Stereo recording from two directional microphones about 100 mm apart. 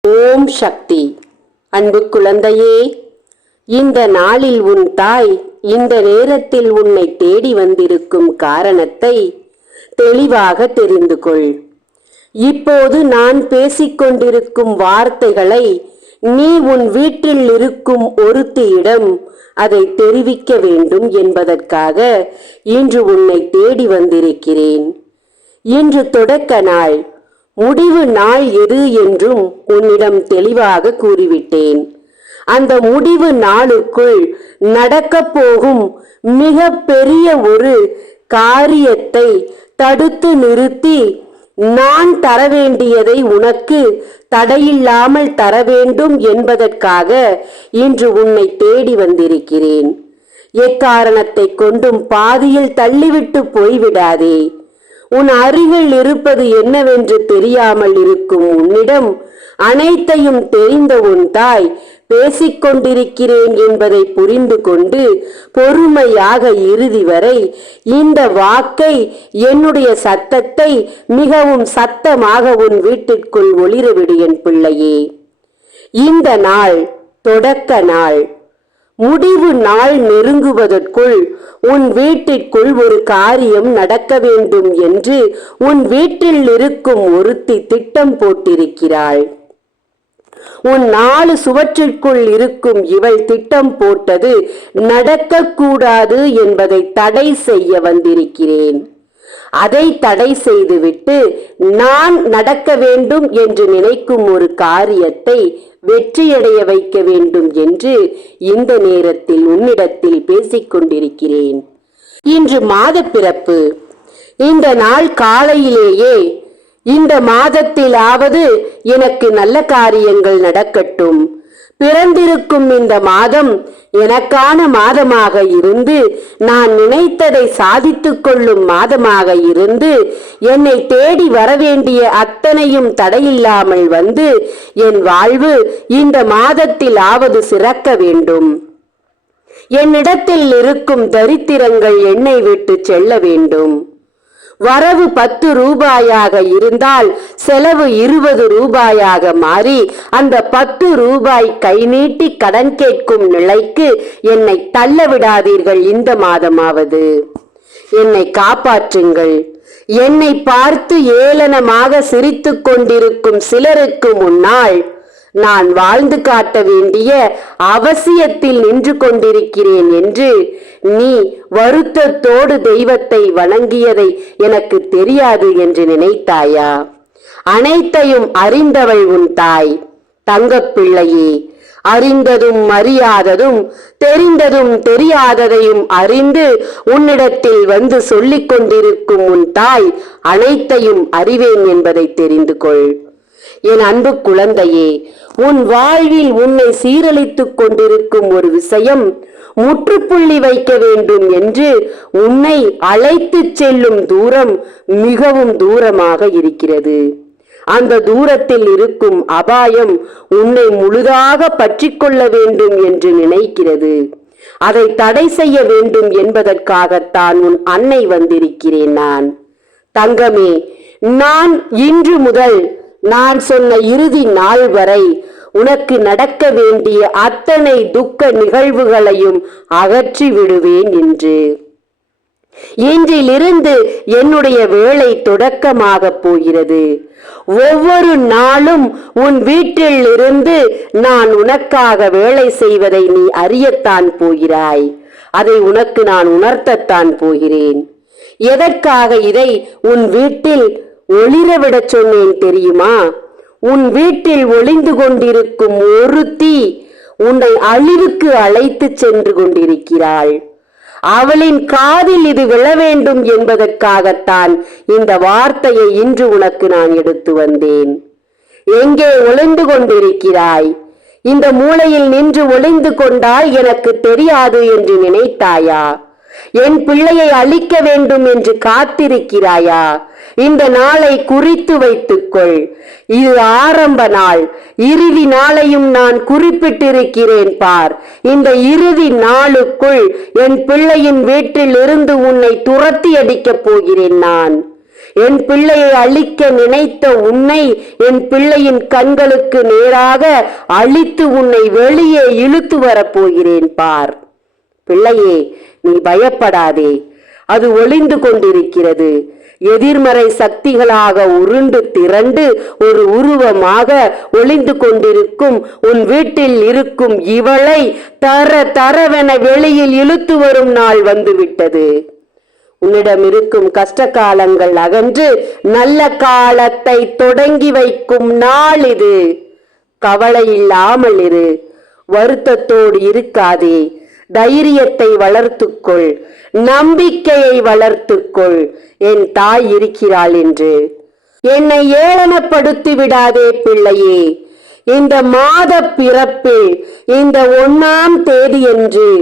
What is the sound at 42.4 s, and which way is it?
A man's voice, 45° right (ahead or behind).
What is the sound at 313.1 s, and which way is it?
Speech, centre (ahead or behind).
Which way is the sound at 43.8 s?
25° right (ahead or behind).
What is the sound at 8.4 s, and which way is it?
Speech, 30° right (ahead or behind).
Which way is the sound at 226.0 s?
20° right (ahead or behind).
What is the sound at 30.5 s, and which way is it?
Speech, 15° right (ahead or behind).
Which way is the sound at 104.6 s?
Centre (ahead or behind).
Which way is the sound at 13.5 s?
40° right (ahead or behind).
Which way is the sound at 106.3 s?
35° right (ahead or behind).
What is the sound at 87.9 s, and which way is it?
A woman's voice, 25° right (ahead or behind).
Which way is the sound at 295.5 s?
15° right (ahead or behind).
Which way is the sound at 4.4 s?
50° right (ahead or behind).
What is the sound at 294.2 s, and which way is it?
A man's voice, 5° left (ahead or behind).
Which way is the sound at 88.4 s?
45° right (ahead or behind).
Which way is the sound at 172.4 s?
15° right (ahead or behind).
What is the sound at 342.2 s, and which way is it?
A man's voice, 25° right (ahead or behind).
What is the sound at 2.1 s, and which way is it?
Speech, 40° right (ahead or behind).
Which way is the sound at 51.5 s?
20° right (ahead or behind).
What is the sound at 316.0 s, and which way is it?
Speech, 20° right (ahead or behind).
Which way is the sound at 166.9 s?
35° right (ahead or behind).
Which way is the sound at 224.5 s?
30° right (ahead or behind).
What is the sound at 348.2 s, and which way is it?
Speech, 40° right (ahead or behind).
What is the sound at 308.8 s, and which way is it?
A man's voice, 30° right (ahead or behind).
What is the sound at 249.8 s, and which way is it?
A man's voice, 35° right (ahead or behind).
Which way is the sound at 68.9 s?
40° right (ahead or behind).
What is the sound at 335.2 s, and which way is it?
A man's voice, 15° right (ahead or behind).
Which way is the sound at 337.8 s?
15° right (ahead or behind).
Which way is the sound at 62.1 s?
40° right (ahead or behind).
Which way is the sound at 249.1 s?
60° right (ahead or behind).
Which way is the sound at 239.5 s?
25° right (ahead or behind).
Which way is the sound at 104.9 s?
40° right (ahead or behind).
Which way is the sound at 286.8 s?
30° right (ahead or behind).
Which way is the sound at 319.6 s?
5° right (ahead or behind).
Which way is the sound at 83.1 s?
15° right (ahead or behind).